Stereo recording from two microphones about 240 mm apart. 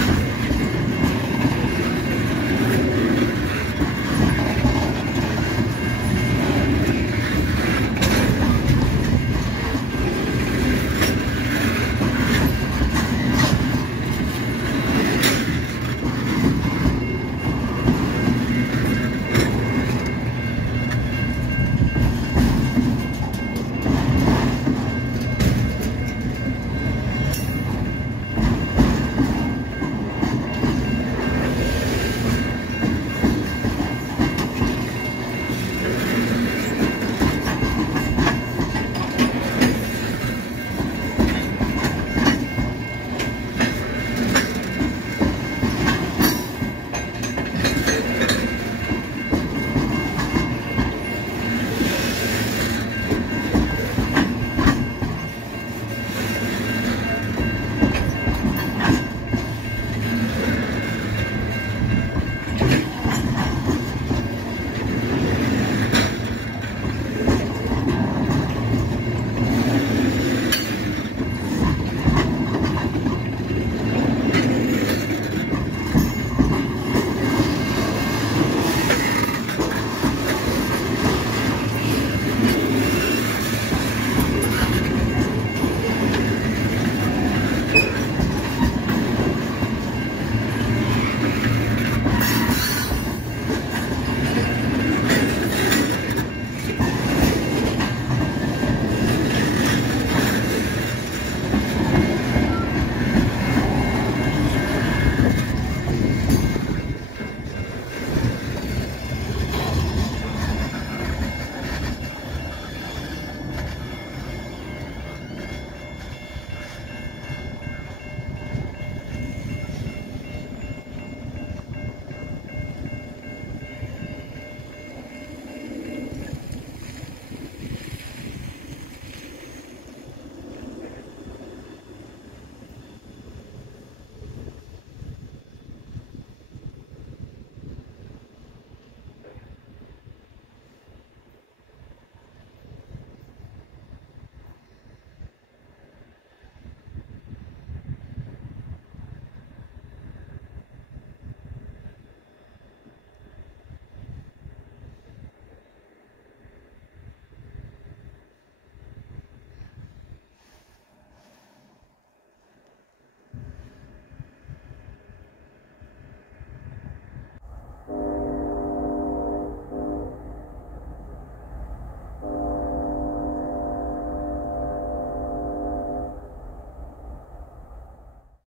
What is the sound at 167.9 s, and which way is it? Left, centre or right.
Train, left.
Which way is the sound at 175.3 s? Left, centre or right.
Left.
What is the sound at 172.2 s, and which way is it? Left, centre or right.
Train, left.